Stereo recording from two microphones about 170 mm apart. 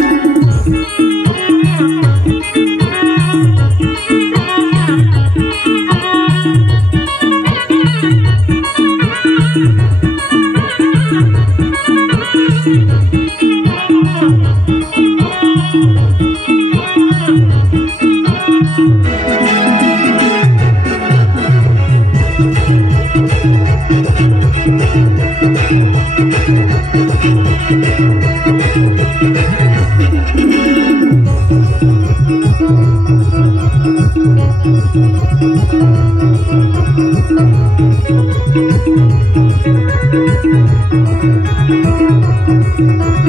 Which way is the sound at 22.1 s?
45° right (ahead or behind).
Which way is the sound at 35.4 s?
50° right (ahead or behind).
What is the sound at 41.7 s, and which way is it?
Music, 75° right (ahead or behind).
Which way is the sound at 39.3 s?
60° right (ahead or behind).